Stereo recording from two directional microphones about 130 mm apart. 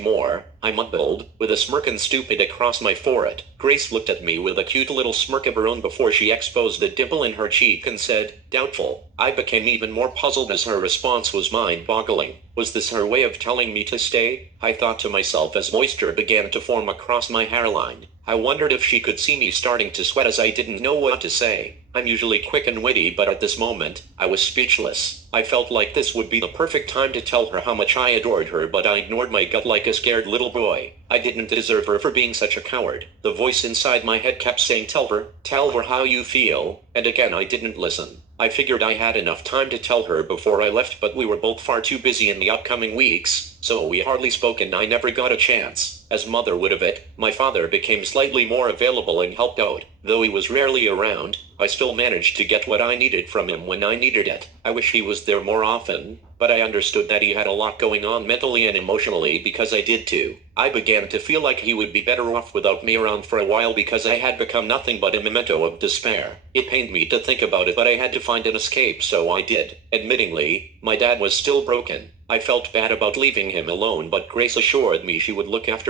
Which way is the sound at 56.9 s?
40° right (ahead or behind).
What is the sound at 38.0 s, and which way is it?
Speech, 35° right (ahead or behind).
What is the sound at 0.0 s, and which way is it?
Speech, 35° right (ahead or behind).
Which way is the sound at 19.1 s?
40° right (ahead or behind).